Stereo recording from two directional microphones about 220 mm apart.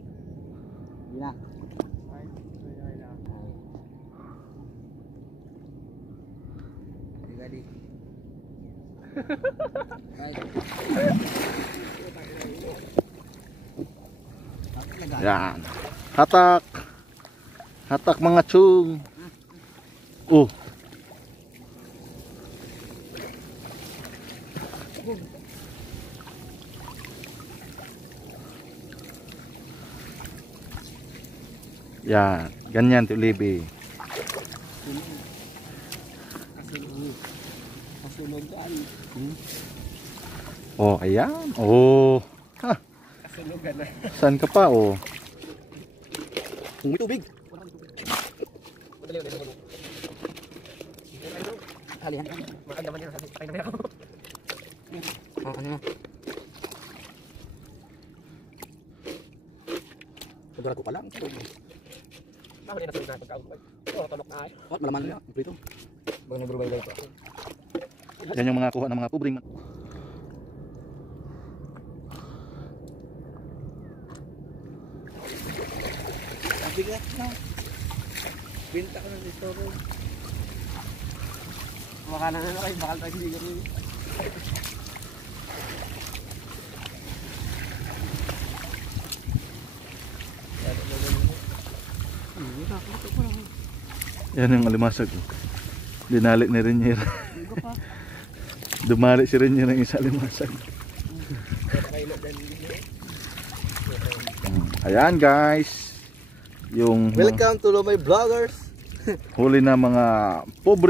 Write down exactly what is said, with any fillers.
Đi nào. Đây, đây nào. Đi ra đi. Đây. Yan. Hatak. Hatak mga tsung. Oh. Ya, ganyan to libi. Oh, ayan. Oh. Ha. Saan ka pa? Oh. May tubig. Halihan. Makan naman yan. Kain naman ako. Oh, ano na? Pagdara ko pa lang. Bakit na nasa na pagkaon ko? Oh, talok na ay. Oh, malaman niya. Prito. Bang nagrubay-bay ko. Yan yung mga kuha ng mga pubring. Bigat na. Binta ko ng distoro. Makanan na na kayo. Bakal tayo hindi kami. Yan yung alimasag. Dinalik ni Renier. Dumalik si Renier ng isa alimasag. Ayan guys. Yung welcome to my vloggers. Huli na mga pobre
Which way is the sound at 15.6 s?
10° right (ahead or behind).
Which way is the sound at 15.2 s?
5° left (ahead or behind).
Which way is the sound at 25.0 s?
50° left (ahead or behind).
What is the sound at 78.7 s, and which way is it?
Speech, 45° right (ahead or behind).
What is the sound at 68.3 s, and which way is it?
Speech, 5° left (ahead or behind).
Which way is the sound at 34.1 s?
10° left (ahead or behind).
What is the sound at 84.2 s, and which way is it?
Boat, 45° left (ahead or behind).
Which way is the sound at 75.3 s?
45° left (ahead or behind).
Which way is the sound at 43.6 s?
35° left (ahead or behind).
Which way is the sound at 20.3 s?
25° right (ahead or behind).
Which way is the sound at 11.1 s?
40° left (ahead or behind).